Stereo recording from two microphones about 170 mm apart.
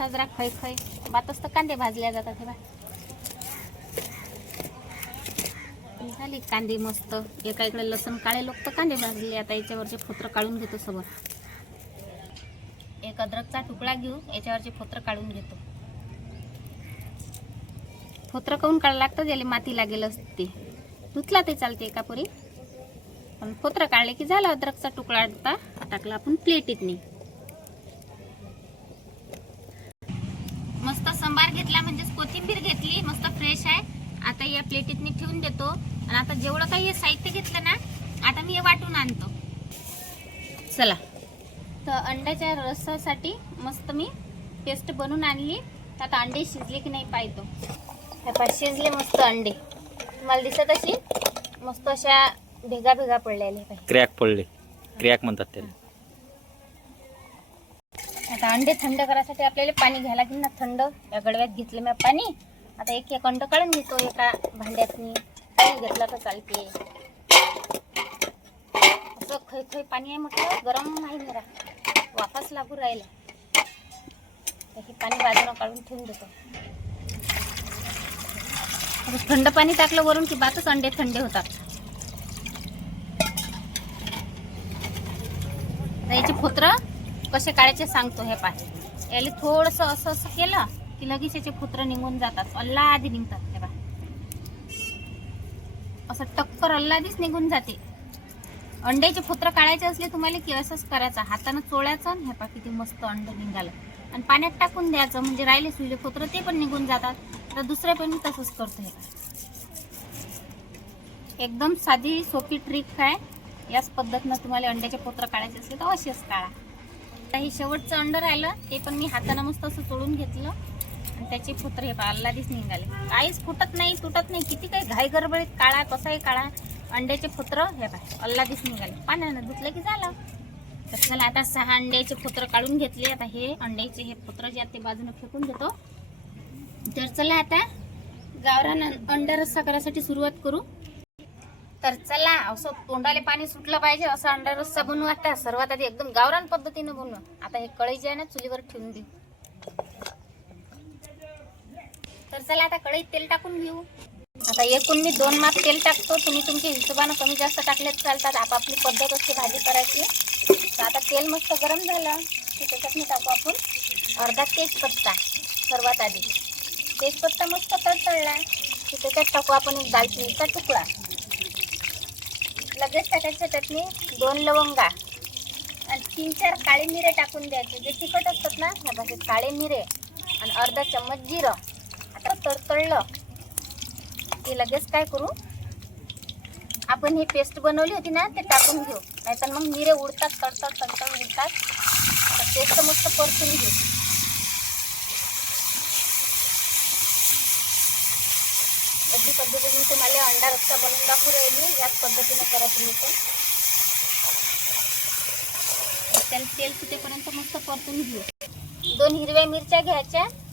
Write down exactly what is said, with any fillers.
जरा खै खै बातच तर कांदे भाजल्या जातात हे बा. झाले कांदे मस्त. एका इकडे लसूण काळे लोक तर कांदे भाजले. आता याच्यावरचे फोत्र काढून घेतो सगळं. एक अद्रकचा तुकडा घेऊ, याच्यावरचे फोत्र काढून घेतो. फोत्र काढून काढायला लागतं, ज्याला माती लागेल असते धुतला ते चालते एका पुरी. पण फोत्र काढले की झाला. अद्रकचा तुकडा टाकला आपण प्लेटीत नाही. मस्त संबार घेतला म्हणजे कोथिंबीर घेतली, मस्त फ्रेश आहे. आता या प्लेटीत मी ठेवून देतो. आणि आता जेवढं काही हे साहित्य घेतलं ना, आता मी हे वाटून आणतो. चला, तर अंड्याच्या रसासाठी मस्त मी पेस्ट बनवून आणली. आता अंडे शिजले की नाही पाहतो. आता शिजले मस्त अंडे. तुम्हाला दिसत अशी मस्त अशा भेगा भेगा पडलेले पाहिजे. क्रॅक पडले, क्रॅक म्हणतात त्याला. आता अंडे थंड करायसाठी आपल्याला पाणी घ्यायला लागेल ना. थंड या गडव्यात घेतलं मी पाणी. आता एक एक अंड काढून घेतो एका भांड्यात. पाणी घेतलं तर चालते. असं खै खै पाणी आहे म्हटलं, गरम नाही मेरा, वापस लागू राहिला. तर हे पाणी बाजूला काढून ठेवून देतो. थंड पाणी टाकलं वरून की बातच अंडे थंड होतात. याचे फोत्र कसे काढायचे सांगतो. हे पाय याला थोडंसं असं असं केलं की लगेच याचे फोत्र निघून जातात. अल्लादी निघतात. हे बा असं टक्कर अल्लादीच निघून जाते. अंड्याचे फोत्र काढायचे असले तुम्हाला की असंच करायचं, हातानं चोळायचं. हे पा किती मस्त अंड निघालं. आणि पाण्यात टाकून द्यायचं म्हणजे राहिले सुले फोत्र ते पण निघून जातात. तर दुसरे पण मी तसंच करतो. हे एकदम साधी सोपी ट्रिक आहे. याच पद्धतीनं तुम्हाला अंड्याचे फोत्र काढायचे असले तर असेच काढा. आता हे शेवटचं अंड राहिलं ते पण मी हातानं मस्त असं चोळून घेतलं. आणि त्याचे फोत्र हे अल्लादीच निघाले. काहीच फुटत नाही, तुटत नाही. किती काही घाई गडबडीत काढा, कसाही काढा, अंड्याचे फोत्र हे पाय अल्लादीच निघाले. पाण्यानं धुतलं की झालं. तर चला आता सहा अंड्याचे फोत्र काढून घेतले. आता हे अंड्याचे हे फोत्र जे आहेत ते बाजूने फेकून देतो. तर चला आता गावरान अंडा रस्सा करायसाठी सुरुवात करू. तर चला, असं तोंडाले पाणी सुटलं पाहिजे असं अंडा रस्सा बनवू. आता सर्वात आधी एकदम गावरान पद्धतीनं बनवू. आता हे कढई जे आहे ना चुलीवर ठेवून देऊ. तर चला आता कढईत तेल टाकून घेऊ. आता एकूण मी दोन माप तेल टाकतो. तुम्ही तुमच्या हिशोबानं कमी जास्त टाकलेच चालतात. आपापली पद्धत असते भाजी करायची. तर आता तेल मस्त गरम झालं की त्याच्यात मी टाकू आपण अर्धा तेजपत्ता. सर्वात आधी तेजपत्ता मस्त तडतडला की त्याच्यात टाकू आपण एक दालचिनीचा तुकडा. लगेच टाकायच्या चटणी दोन लवंगा आणि तीन चार काळे मिरे टाकून द्यायचे. जे तिखट असतात ना ह्या भाजीत काळे मिरे आणि अर्धा चम्मच जिरं. आता तडतडलं की लगेच काय करू आपण ही पेस्ट बनवली होती ना ते टाकून घेऊ. नाहीतर मग मिरे उडतात, तडतड तडतड उडतात. पेस्ट मस्त परतून घेऊ. अगदी पद्धतीने तुम्हाला अंडा रस्सा बनवून दाखवू राहिली. याच पद्धतीने करा तुम्ही पण. त्याला तेल सुटेपर्यंत मस्त परतून घेऊ. दोन हिरव्या मिरच्या घ्यायच्या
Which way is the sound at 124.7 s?
10° left (ahead or behind).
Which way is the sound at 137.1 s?
40° left (ahead or behind).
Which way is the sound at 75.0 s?
5° right (ahead or behind).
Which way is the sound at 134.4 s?
25° left (ahead or behind).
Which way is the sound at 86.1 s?
15° left (ahead or behind).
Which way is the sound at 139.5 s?
40° left (ahead or behind).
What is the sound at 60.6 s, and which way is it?
Speech, centre (ahead or behind).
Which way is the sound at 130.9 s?
35° left (ahead or behind).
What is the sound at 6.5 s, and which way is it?
A woman's voice, 10° left (ahead or behind).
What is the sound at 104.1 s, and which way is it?
A woman's voice, 10° left (ahead or behind).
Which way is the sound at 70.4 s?
5° right (ahead or behind).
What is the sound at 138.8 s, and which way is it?
A woman's voice, 90° left.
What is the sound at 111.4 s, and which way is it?
A woman's voice, 15° left (ahead or behind).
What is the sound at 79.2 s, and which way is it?
Speech, 15° left (ahead or behind).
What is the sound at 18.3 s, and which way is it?
A woman's voice, centre (ahead or behind).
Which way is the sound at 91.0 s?
40° left (ahead or behind).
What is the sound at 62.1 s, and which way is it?
Speech, centre (ahead or behind).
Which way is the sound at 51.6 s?
25° right (ahead or behind).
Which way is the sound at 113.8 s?
15° left (ahead or behind).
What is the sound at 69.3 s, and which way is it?
Speech, 10° right (ahead or behind).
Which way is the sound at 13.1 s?
5° right (ahead or behind).